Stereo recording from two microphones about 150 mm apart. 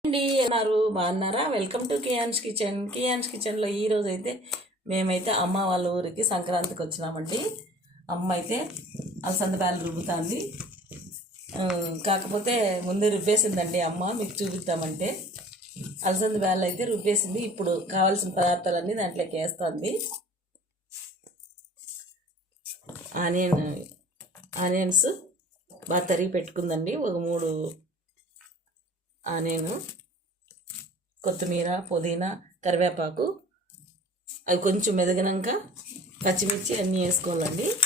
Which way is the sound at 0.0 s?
35° right (ahead or behind).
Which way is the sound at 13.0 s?
50° right (ahead or behind).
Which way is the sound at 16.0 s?
55° right (ahead or behind).